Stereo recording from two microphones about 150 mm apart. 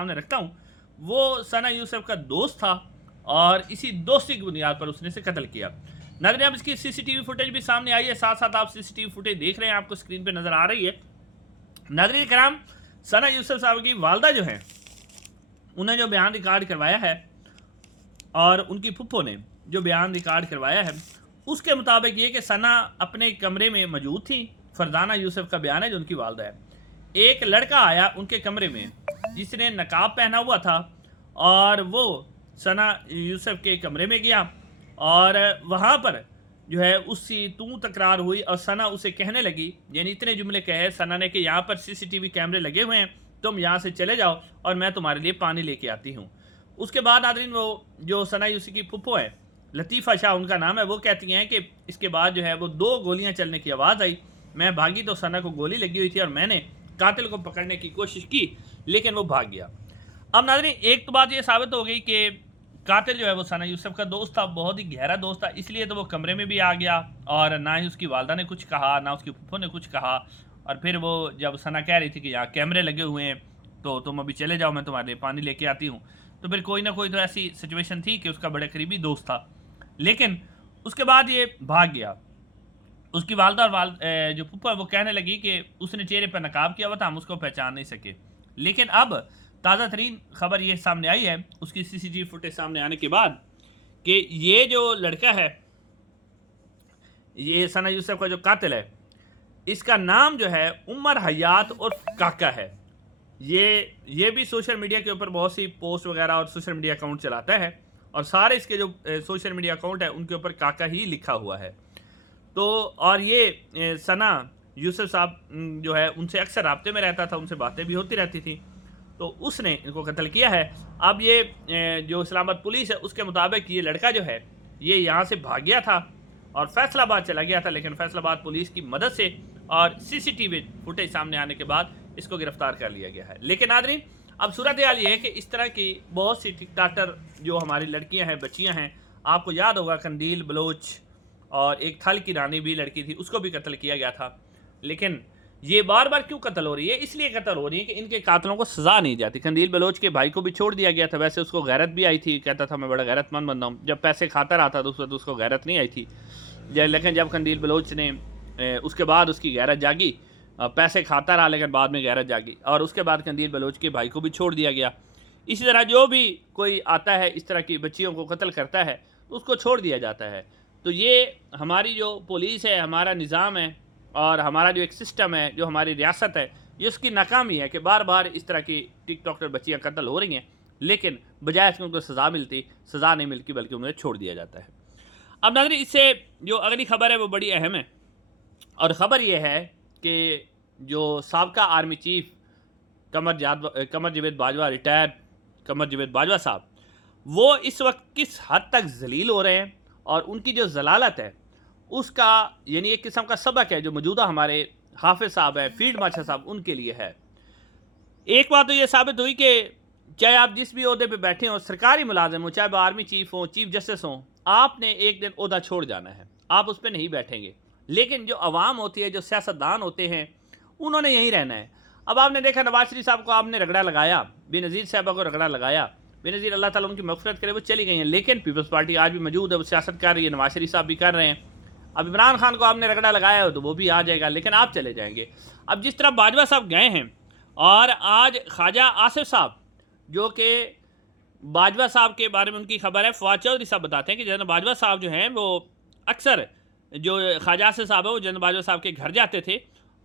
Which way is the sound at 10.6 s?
30° right (ahead or behind).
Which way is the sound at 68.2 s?
10° right (ahead or behind).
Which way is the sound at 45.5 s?
15° right (ahead or behind).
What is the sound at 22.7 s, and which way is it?
Speech, 20° right (ahead or behind).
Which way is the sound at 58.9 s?
30° right (ahead or behind).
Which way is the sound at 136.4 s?
20° right (ahead or behind).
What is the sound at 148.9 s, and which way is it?
Speech, 45° right (ahead or behind).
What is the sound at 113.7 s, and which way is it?
Speech, 20° right (ahead or behind).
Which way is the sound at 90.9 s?
20° right (ahead or behind).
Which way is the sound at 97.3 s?
20° right (ahead or behind).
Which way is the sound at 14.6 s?
55° right (ahead or behind).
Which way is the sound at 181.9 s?
25° right (ahead or behind).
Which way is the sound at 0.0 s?
20° right (ahead or behind).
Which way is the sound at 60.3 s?
15° right (ahead or behind).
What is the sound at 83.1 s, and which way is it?
A man's voice, 15° right (ahead or behind).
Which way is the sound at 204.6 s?
25° right (ahead or behind).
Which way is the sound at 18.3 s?
30° right (ahead or behind).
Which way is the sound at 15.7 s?
20° right (ahead or behind).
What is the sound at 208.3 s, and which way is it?
Speech, 40° right (ahead or behind).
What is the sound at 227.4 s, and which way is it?
A man's voice, 25° right (ahead or behind).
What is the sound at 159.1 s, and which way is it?
A man's voice, 25° right (ahead or behind).